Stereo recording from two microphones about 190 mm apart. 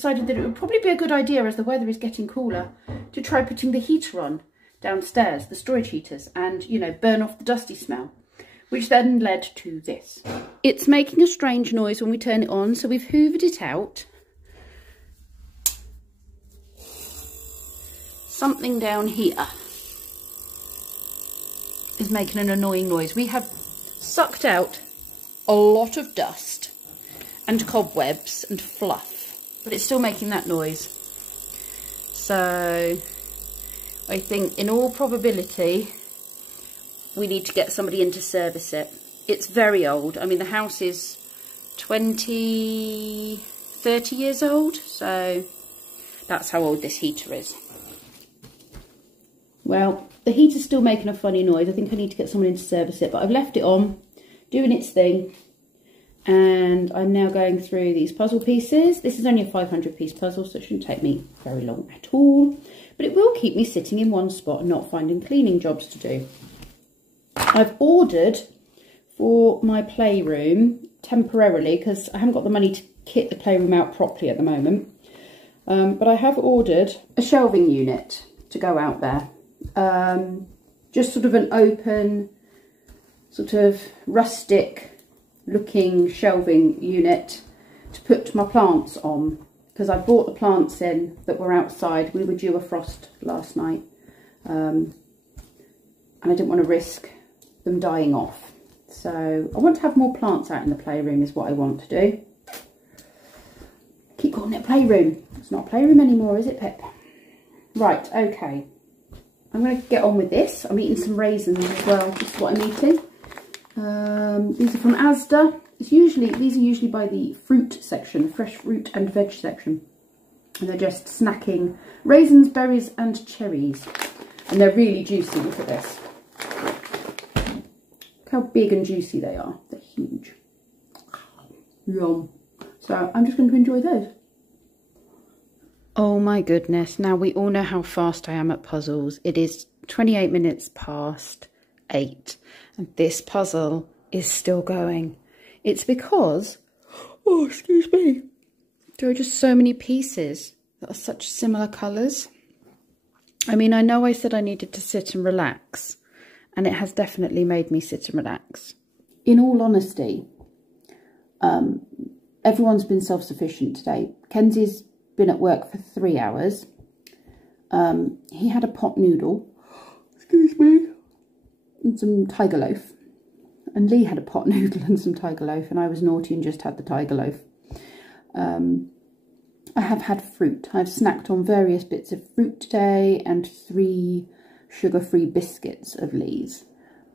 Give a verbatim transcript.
decided that it would probably be a good idea, as the weather is getting cooler, to try putting the heater on downstairs, the storage heaters, and, you know, burn off the dusty smell, which then led to this. It's making a strange noise when we turn it on, so we've hoovered it out. Something down here is making an annoying noise. We have sucked out a lot of dust and cobwebs and fluff, but it's still making that noise. So I think in all probability we need to get somebody in to service it. It's very old. I mean, the house is twenty, thirty years old, so that's how old this heater is. Well, the heater's still making a funny noise. I think I need to get someone in to service it, but I've left it on, doing its thing, and I'm now going through these puzzle pieces. This is only a five hundred piece puzzle, so it shouldn't take me very long at all, but it will keep me sitting in one spot and not finding cleaning jobs to do. I've ordered for my playroom temporarily, because I haven't got the money to kit the playroom out properly at the moment, um, but I have ordered a shelving unit to go out there. Um, just sort of an open, sort of rustic looking shelving unit to put my plants on, because I bought the plants in that were outside. We were due a frost last night, um, and I didn't want to risk them dying off. So I want to have more plants out in the playroom is what I want to do. Keep calling it a playroom. It's not a playroom anymore, is it, Pip? Right, okay. I'm going to get on with this. I'm eating some raisins as well. This is what I'm eating. Um, these are from Asda. It's usually these are usually by the fruit section, fresh fruit and veg section, and they're just snacking raisins, berries, and cherries, and they're really juicy. Look at this. Look how big and juicy they are. They're huge. Yum. So I'm just going to enjoy those. Oh my goodness, now we all know how fast I am at puzzles. It is twenty-eight minutes past eight and this puzzle is still going. It's because, oh excuse me, there are just so many pieces that are such similar colours. I mean, I know I said I needed to sit and relax, and it has definitely made me sit and relax. In all honesty, um, everyone's been self-sufficient today. Kenzie's been at work for three hours. Um, he had a pot noodle, excuse me, and some tiger loaf. And Lee had a pot noodle and some tiger loaf, and I was naughty and just had the tiger loaf. Um, I have had fruit. I've snacked on various bits of fruit today and three sugar-free biscuits of Lee's.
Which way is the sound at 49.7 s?
40° left (ahead or behind).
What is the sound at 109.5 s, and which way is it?
A woman's voice, 10° left (ahead or behind).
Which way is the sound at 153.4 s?
5° left (ahead or behind).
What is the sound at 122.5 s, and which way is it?
Speech, 10° left (ahead or behind).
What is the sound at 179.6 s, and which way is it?
A woman's voice, centre (ahead or behind).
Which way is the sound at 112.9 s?
5° left (ahead or behind).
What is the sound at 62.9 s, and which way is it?
Speech, 40° left (ahead or behind).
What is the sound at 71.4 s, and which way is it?
A woman's voice, 40° left (ahead or behind).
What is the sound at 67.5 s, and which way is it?
Speech, 35° left (ahead or behind).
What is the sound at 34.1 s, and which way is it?
Speech, 5° left (ahead or behind).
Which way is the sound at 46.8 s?
5° left (ahead or behind).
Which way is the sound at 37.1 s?
10° left (ahead or behind).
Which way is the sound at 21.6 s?
Centre (ahead or behind).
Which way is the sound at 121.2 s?
5° left (ahead or behind).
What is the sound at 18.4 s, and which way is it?
Speech, 5° left (ahead or behind).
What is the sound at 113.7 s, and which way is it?
A woman's voice, 15° left (ahead or behind).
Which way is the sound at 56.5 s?
40° left (ahead or behind).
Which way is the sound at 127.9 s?
15° left (ahead or behind).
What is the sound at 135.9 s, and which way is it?
Speech, 5° left (ahead or behind).